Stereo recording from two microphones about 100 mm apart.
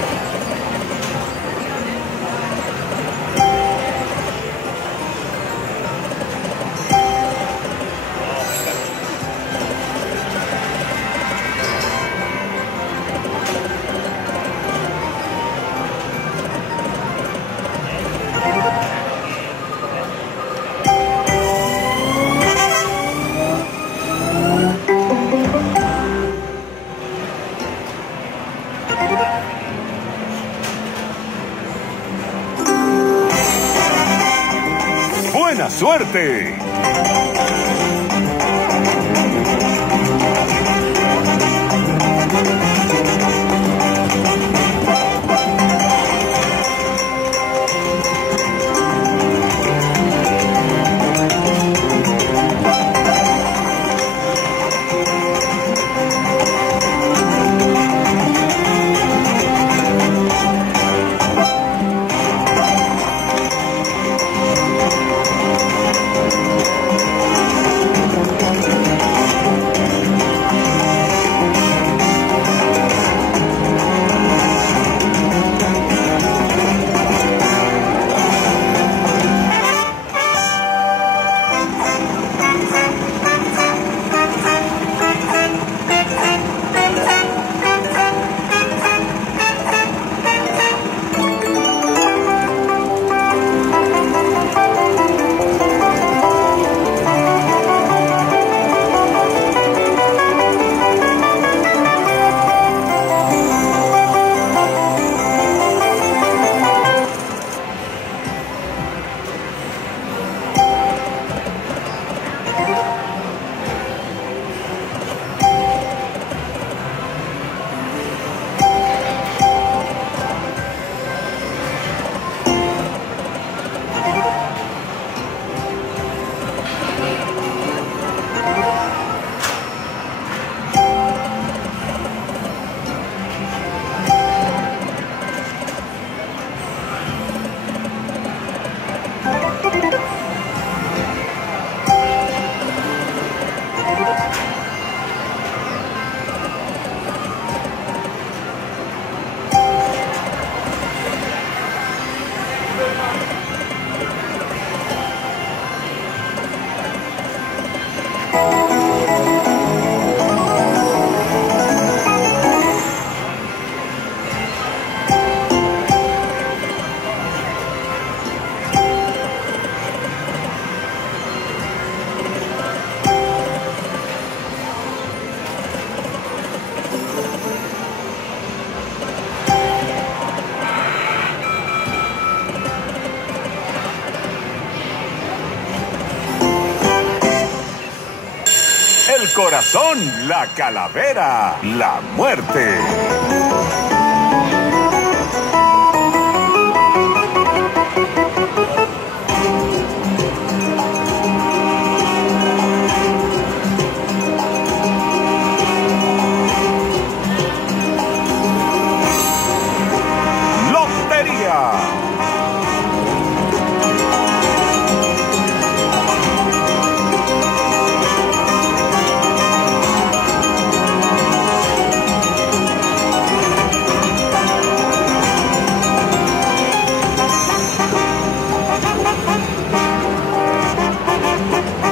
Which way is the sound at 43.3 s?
35° left (ahead or behind).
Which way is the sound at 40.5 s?
30° right (ahead or behind).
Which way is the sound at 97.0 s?
30° left (ahead or behind).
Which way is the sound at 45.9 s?
40° left (ahead or behind).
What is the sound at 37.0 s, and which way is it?
Music, 30° right (ahead or behind).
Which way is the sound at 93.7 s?
5° left (ahead or behind).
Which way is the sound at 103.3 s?
Centre (ahead or behind).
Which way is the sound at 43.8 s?
30° right (ahead or behind).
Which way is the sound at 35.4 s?
40° left (ahead or behind).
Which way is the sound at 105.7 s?
35° left (ahead or behind).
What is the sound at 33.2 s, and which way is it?
Music, 35° right (ahead or behind).